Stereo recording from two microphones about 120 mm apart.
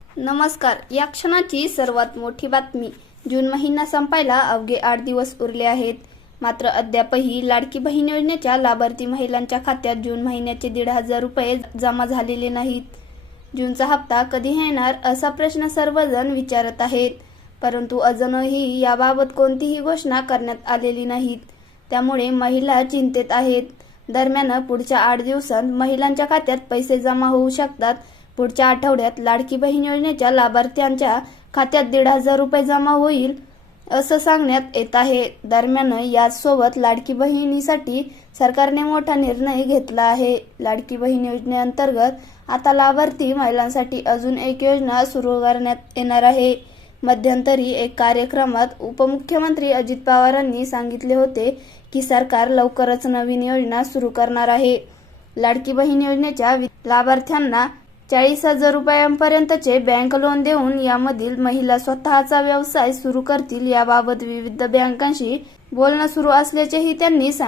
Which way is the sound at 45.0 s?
30° left (ahead or behind).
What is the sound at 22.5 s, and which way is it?
A woman's voice, 40° left (ahead or behind).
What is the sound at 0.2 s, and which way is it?
A woman's voice, 60° left (ahead or behind).